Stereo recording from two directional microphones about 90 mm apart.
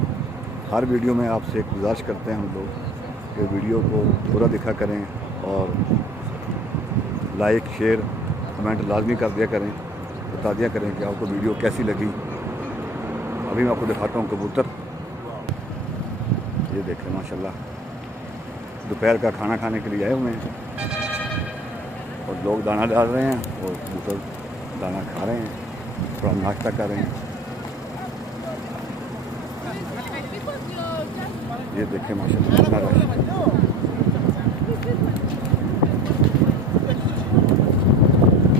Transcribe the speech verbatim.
हर video में आपसे एक गुजारिश करते हैं हम लोग कि वीडियो को पूरा देखा करें और लाइक शेयर कमेंट लाजमी कर दिया करें, बता दिया करें कि आपको वीडियो कैसी लगी। अभी मैं आपको दिखाता हूँ कबूतर। ये देखें माशाल्लाह दोपहर का खाना खाने के लिए आए हुए हैं और लोग दाना डाल रहे हैं और कबूतर दाना खा रहे हैं, थोड़ा नाश्ता कर रहे हैं। ये देखें माशाल्लाह कितना रश।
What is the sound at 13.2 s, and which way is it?
Speech, 25° right (ahead or behind).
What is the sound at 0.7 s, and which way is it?
Speech, centre (ahead or behind).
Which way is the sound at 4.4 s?
Centre (ahead or behind).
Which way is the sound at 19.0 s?
Centre (ahead or behind).